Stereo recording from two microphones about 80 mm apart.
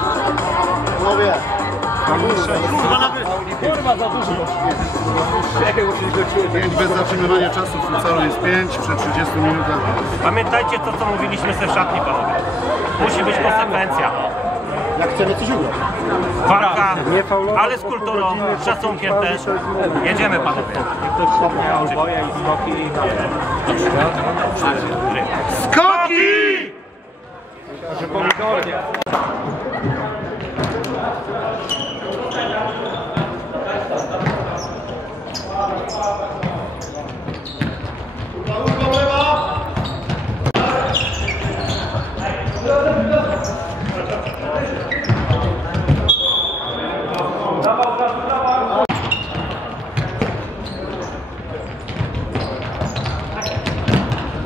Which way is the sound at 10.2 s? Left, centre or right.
Centre.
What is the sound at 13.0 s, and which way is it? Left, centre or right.
Speech, centre.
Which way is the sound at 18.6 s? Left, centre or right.
Centre.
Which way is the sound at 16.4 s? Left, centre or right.
Centre.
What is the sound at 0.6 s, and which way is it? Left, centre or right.
Music, left.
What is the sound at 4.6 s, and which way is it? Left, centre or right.
Speech, left.